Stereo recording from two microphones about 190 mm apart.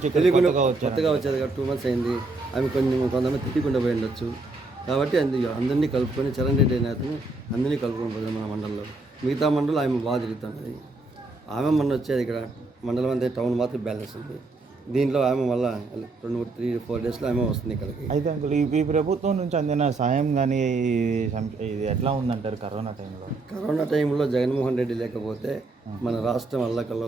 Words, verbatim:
తెలియకుండా కొత్తగా వచ్చేది కాబట్టి టూ మంత్స్ అయింది. ఆమె కొన్ని కొంతమంది తెలియకుండా పోయి ఉండొచ్చు కాబట్టి అందు అందరినీ కలుపుకొని చరణ్ రెడ్డి అనే అతను అందరినీ కలుపుకొని పోతుంది మన మండలంలో. మిగతా మండలం ఆమె బాగా తిరుగుతుంది. ఆమె మొన్న వచ్చేది ఇక్కడ మండలం అంతా టౌన్ మాత్రం బ్యాలెన్స్ ఉంది. దీంట్లో ఆమె వల్ల రెండు త్రీ ఫోర్ డేస్లో ఆమె వస్తుంది ఇక్కడికి. అయితే అంకుల్ ఈ ప్రభుత్వం నుంచి అందిన సాయం కానీ ఇది ఎట్లా ఉందంటారు కరోనా టైంలో? కరోనా టైంలో జగన్మోహన్ రెడ్డి లేకపోతే మన రాష్ట్రం అల్లకల్లో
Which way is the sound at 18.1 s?
40° right (ahead or behind).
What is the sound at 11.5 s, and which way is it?
Speech, centre (ahead or behind).